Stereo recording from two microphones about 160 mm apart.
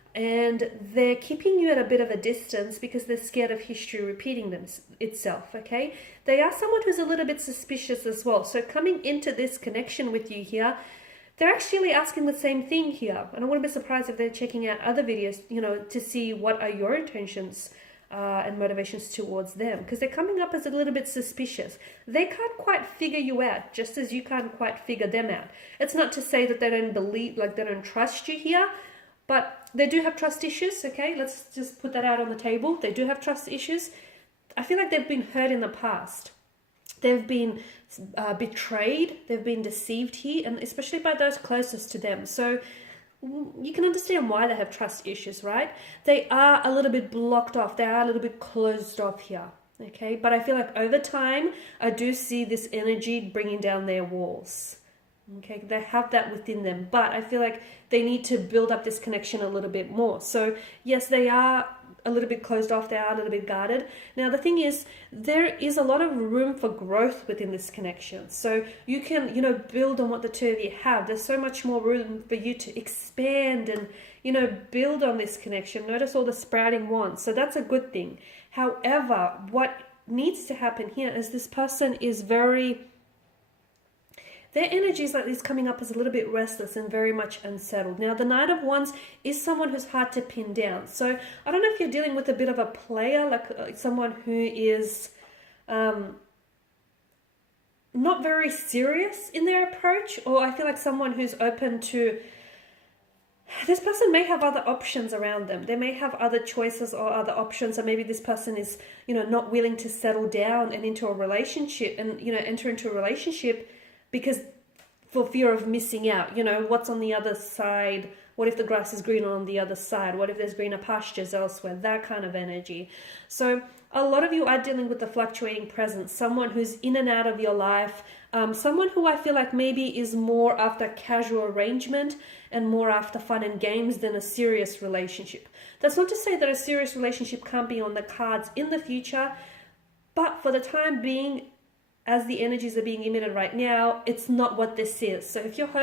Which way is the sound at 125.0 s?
45° right (ahead or behind).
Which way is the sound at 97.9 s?
45° right (ahead or behind).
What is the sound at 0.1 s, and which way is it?
A woman's voice, 55° right (ahead or behind).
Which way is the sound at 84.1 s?
45° right (ahead or behind).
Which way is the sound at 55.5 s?
45° right (ahead or behind).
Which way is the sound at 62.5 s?
45° right (ahead or behind).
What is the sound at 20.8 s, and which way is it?
A woman's voice, 55° right (ahead or behind).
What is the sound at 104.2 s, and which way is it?
Speech, 45° right (ahead or behind).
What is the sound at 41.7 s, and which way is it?
A woman's voice, 45° right (ahead or behind).